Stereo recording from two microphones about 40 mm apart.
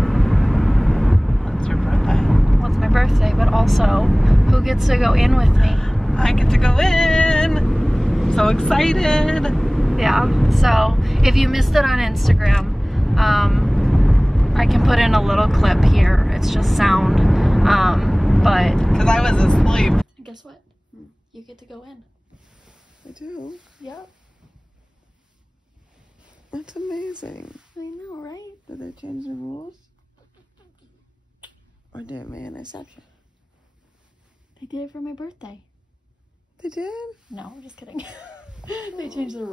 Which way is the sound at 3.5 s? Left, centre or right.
Centre.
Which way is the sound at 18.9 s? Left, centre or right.
Centre.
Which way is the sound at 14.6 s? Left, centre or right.
Centre.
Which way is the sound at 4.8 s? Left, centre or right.
Centre.